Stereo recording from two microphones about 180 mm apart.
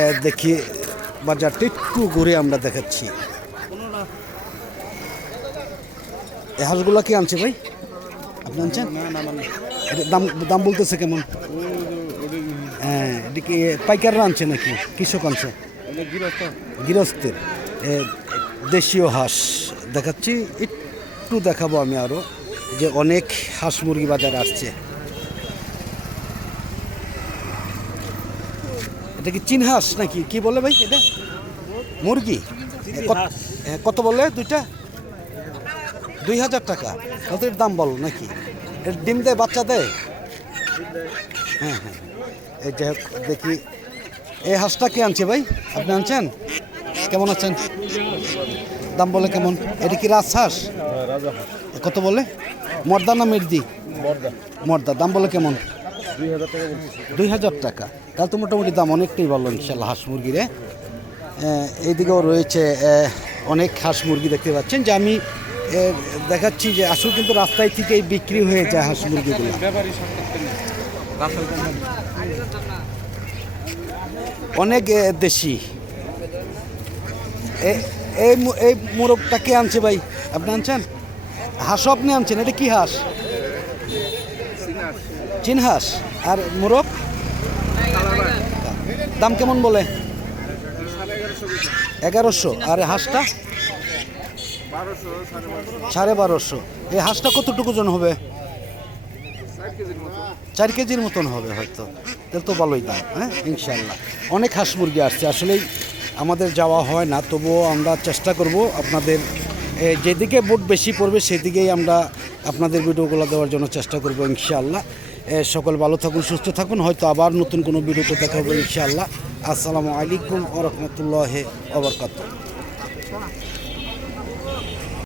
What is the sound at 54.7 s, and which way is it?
A man's voice, 5° left (ahead or behind).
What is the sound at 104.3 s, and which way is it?
A man's voice, centre (ahead or behind).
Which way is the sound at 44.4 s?
5° left (ahead or behind).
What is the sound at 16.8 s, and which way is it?
Speech, 10° left (ahead or behind).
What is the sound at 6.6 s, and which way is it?
Speech, 25° left (ahead or behind).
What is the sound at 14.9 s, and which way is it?
Speech, 10° left (ahead or behind).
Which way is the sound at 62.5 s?
Centre (ahead or behind).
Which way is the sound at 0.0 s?
10° left (ahead or behind).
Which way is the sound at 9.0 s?
40° left (ahead or behind).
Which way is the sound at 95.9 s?
5° left (ahead or behind).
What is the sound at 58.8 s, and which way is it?
Speech, centre (ahead or behind).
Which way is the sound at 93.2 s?
20° right (ahead or behind).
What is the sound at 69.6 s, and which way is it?
Speech, 55° left (ahead or behind).